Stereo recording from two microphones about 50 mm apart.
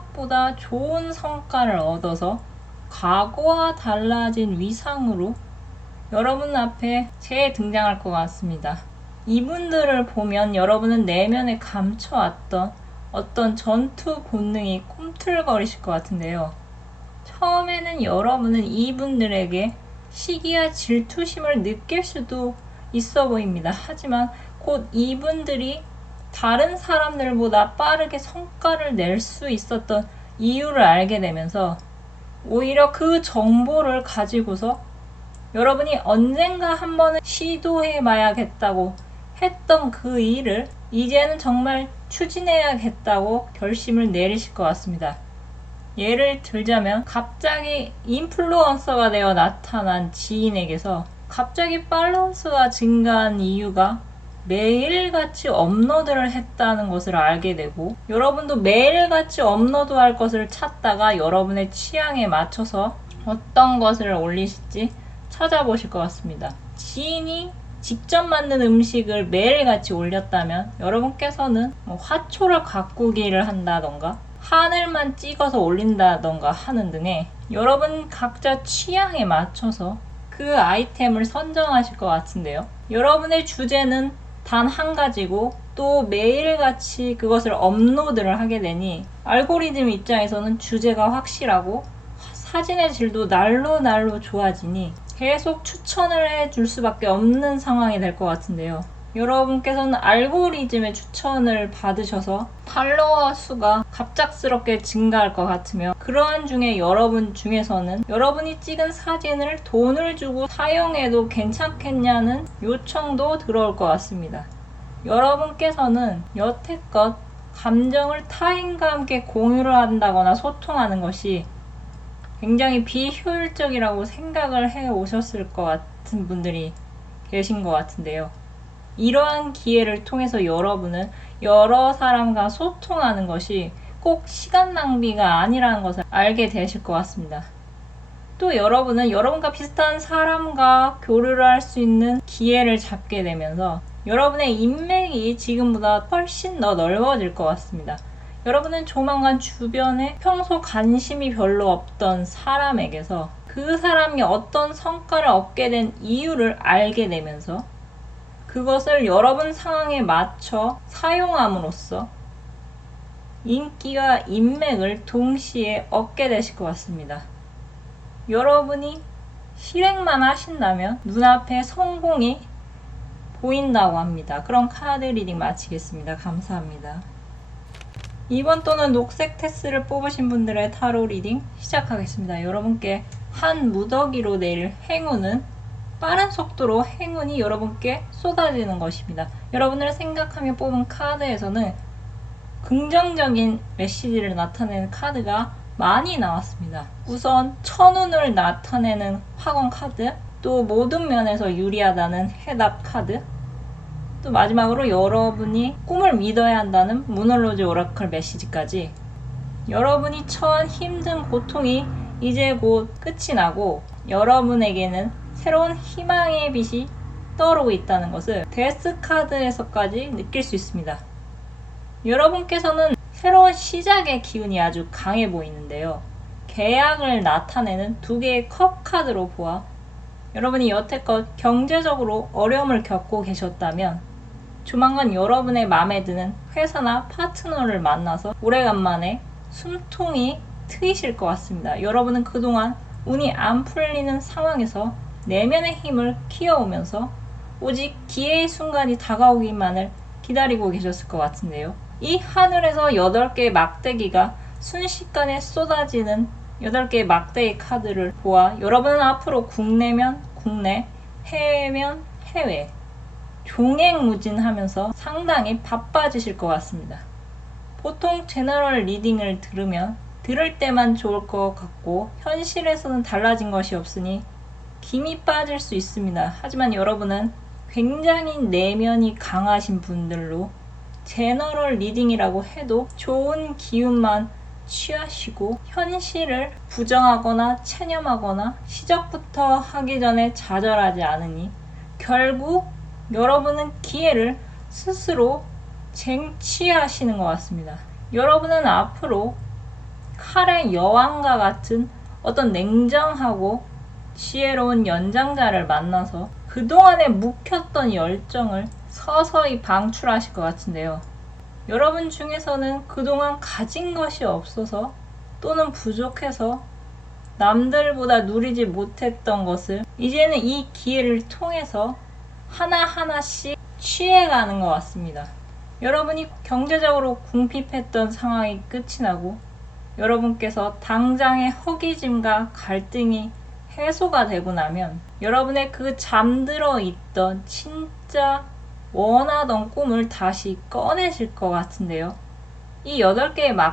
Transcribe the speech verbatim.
보다 좋은 성과를 얻어서 과거와 달라진 위상으로 여러분 앞에 재등장할 것 같습니다. 이분들을 보면 여러분은 내면에 감춰왔던 어떤 전투 본능이 꿈틀거리실 것 같은데요. 처음에는 여러분은 이분들에게 시기와 질투심을 느낄 수도 있어 보입니다. 하지만 곧 이분들이 다른 사람들보다 빠르게 성과를 낼 수 있었던 이유를 알게 되면서 오히려 그 정보를 가지고서 여러분이 언젠가 한 번은 시도해 봐야겠다고 했던 그 일을 이제는 정말 추진해야겠다고 결심을 내리실 것 같습니다. 예를 들자면 갑자기 인플루언서가 되어 나타난 지인에게서 갑자기 팔로워 수가 증가한 이유가 매일같이 업로드를 했다는 것을 알게 되고, 여러분도 매일같이 업로드할 것을 찾다가 여러분의 취향에 맞춰서 어떤 것을 올리실지 찾아보실 것 같습니다. 지인이 직접 만든 음식을 매일같이 올렸다면 여러분께서는 뭐 화초를 가꾸기를 한다던가 하늘만 찍어서 올린다던가 하는 등의 여러분 각자 취향에 맞춰서 그 아이템을 선정하실 것 같은데요. 여러분의 주제는 단 한 가지고 또 매일같이 그것을 업로드를 하게 되니 알고리즘 입장에서는 주제가 확실하고 사진의 질도 날로 날로 좋아지니 계속 추천을 해줄 수밖에 없는 상황이 될 것 같은데요. 여러분께서는 알고리즘의 추천을 받으셔서 팔로워 수가 갑작스럽게 증가할 것 같으며, 그러한 중에 여러분 중에서는 여러분이 찍은 사진을 돈을 주고 사용해도 괜찮겠냐는 요청도 들어올 것 같습니다. 여러분께서는 여태껏 감정을 타인과 함께 공유를 한다거나 소통하는 것이 굉장히 비효율적이라고 생각을 해 오셨을 것 같은 분들이 계신 것 같은데요. 이러한 기회를 통해서 여러분은 여러 사람과 소통하는 것이 꼭 시간 낭비가 아니라는 것을 알게 되실 것 같습니다. 또 여러분은 여러분과 비슷한 사람과 교류를 할 수 있는 기회를 잡게 되면서 여러분의 인맥이 지금보다 훨씬 더 넓어질 것 같습니다. 여러분은 조만간 주변에 평소 관심이 별로 없던 사람에게서 그 사람이 어떤 성과를 얻게 된 이유를 알게 되면서 그것을 여러분 상황에 맞춰 사용함으로써 인기와 인맥을 동시에 얻게 되실 것 같습니다. 여러분이 실행만 하신다면 눈앞에 성공이 보인다고 합니다. 그럼 카드 리딩 마치겠습니다. 감사합니다. 이 번 또는 녹색 테스를 뽑으신 분들의 타로 리딩 시작하겠습니다. 여러분께 한 무더기로 내릴 행운은 빠른 속도로 행운이 여러분께 쏟아지는 것입니다. 여러분을 생각하며 뽑은 카드에서는 긍정적인 메시지를 나타내는 카드가 많이 나왔습니다. 우선 천운을 나타내는 화권 카드, 또 모든 면에서 유리하다는 해답 카드, 또 마지막으로 여러분이 꿈을 믿어야 한다는 무널로지 오라클 메시지까지, 여러분이 처한 힘든 고통이 이제 곧 끝이 나고 여러분에게는 새로운 희망의 빛이 떠오르고 있다는 것을 데스 카드에서까지 느낄 수 있습니다. 여러분께서는 새로운 시작의 기운이 아주 강해 보이는데요. 계약을 나타내는 두 개의 컵 카드로 보아 여러분이 여태껏 경제적으로 어려움을 겪고 계셨다면 조만간 여러분의 마음에 드는 회사나 파트너를 만나서 오래간만에 숨통이 트이실 것 같습니다. 여러분은 그동안 운이 안 풀리는 상황에서 내면의 힘을 키워오면서 오직 기회의 순간이 다가오기만을 기다리고 계셨을 것 같은데요. 이 하늘에서 여덟 개의 막대기가 순식간에 쏟아지는 여덟 개의 막대기 카드를 보아 여러분은 앞으로 국내면 국내, 해외면 해외, 종횡무진하면서 상당히 바빠지실 것 같습니다. 보통 제너럴 리딩을 들으면 들을 때만 좋을 것 같고 현실에서는 달라진 것이 없으니 김이 빠질 수 있습니다. 하지만 여러분은 굉장히 내면이 강하신 분들로 제너럴 리딩이라고 해도 좋은 기운만 취하시고 현실을 부정하거나 체념하거나 시작부터 하기 전에 좌절하지 않으니 결국 여러분은 기회를 스스로 쟁취하시는 것 같습니다. 여러분은 앞으로 칼의 여왕과 같은 어떤 냉정하고 지혜로운 연장자를 만나서 그동안에 묵혔던 열정을 서서히 방출하실 것 같은데요. 여러분 중에서는 그동안 가진 것이 없어서 또는 부족해서 남들보다 누리지 못했던 것을 이제는 이 기회를 통해서 하나하나씩 취해가는 것 같습니다. 여러분이 경제적으로 궁핍했던 상황이 끝이 나고 여러분께서 당장의 허기짐과 갈등이 해소가 되고 나면 여러분의 그 잠들어 있던 진짜 원하던 꿈을 다시 꺼내실 것 같은데요. 이 여덟 개의 막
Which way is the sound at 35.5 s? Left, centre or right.
Centre.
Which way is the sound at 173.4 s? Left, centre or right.
Centre.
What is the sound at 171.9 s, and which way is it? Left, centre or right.
A woman's voice, centre.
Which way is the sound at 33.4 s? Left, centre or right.
Centre.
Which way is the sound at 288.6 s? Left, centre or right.
Centre.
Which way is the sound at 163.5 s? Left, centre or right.
Centre.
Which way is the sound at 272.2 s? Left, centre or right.
Centre.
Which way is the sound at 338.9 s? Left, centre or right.
Centre.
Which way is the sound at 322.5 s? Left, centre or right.
Centre.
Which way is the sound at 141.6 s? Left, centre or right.
Centre.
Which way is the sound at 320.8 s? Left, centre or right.
Centre.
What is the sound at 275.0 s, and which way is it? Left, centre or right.
A woman's voice, centre.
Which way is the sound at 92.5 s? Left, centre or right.
Centre.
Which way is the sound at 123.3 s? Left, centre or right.
Centre.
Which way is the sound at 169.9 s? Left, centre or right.
Centre.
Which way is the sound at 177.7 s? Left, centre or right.
Centre.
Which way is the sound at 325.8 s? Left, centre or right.
Centre.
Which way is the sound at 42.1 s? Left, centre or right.
Centre.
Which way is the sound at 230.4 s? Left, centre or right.
Centre.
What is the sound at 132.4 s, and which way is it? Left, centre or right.
A woman's voice, centre.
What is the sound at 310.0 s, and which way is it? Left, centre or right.
A woman's voice, centre.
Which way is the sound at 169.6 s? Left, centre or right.
Centre.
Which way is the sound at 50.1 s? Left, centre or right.
Centre.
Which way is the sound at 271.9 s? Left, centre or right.
Centre.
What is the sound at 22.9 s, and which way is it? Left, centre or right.
A woman's voice, centre.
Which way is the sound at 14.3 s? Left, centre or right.
Centre.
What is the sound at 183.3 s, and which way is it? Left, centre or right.
A woman's voice, centre.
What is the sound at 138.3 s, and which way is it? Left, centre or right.
A woman's voice, centre.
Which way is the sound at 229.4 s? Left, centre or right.
Centre.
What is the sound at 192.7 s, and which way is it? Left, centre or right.
A woman's voice, centre.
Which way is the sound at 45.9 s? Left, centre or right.
Centre.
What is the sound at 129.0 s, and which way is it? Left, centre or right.
A woman's voice, centre.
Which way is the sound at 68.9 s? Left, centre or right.
Centre.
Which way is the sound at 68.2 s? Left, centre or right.
Centre.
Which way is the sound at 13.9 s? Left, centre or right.
Centre.